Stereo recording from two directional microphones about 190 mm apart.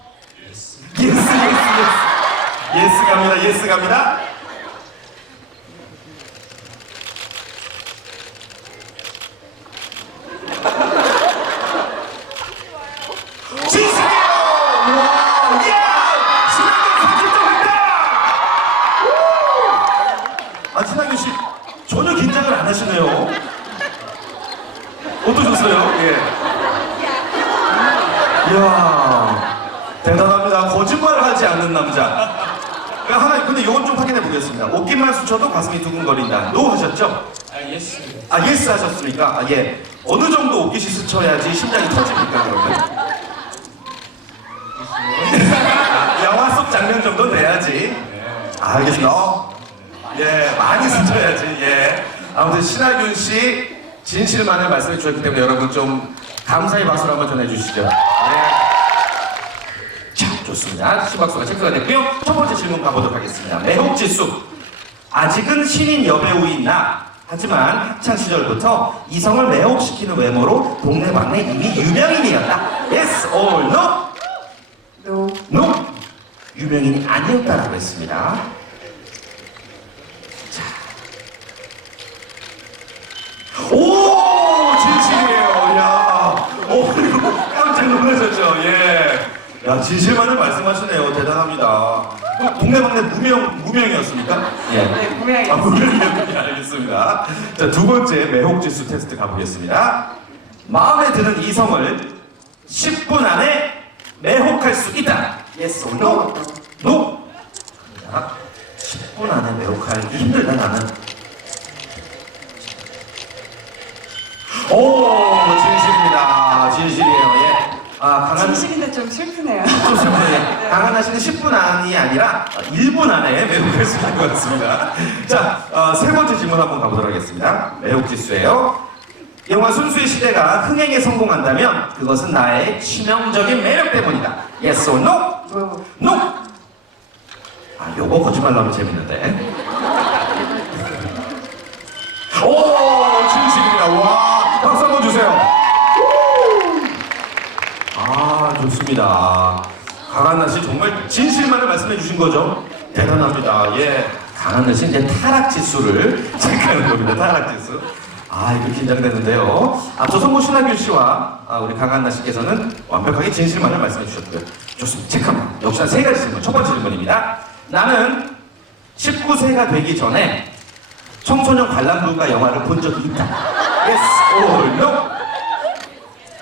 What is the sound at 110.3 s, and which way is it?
Squish, 20° right (ahead or behind).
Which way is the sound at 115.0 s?
20° right (ahead or behind).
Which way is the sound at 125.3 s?
25° right (ahead or behind).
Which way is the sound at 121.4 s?
25° right (ahead or behind).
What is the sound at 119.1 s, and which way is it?
A man's voice, 25° right (ahead or behind).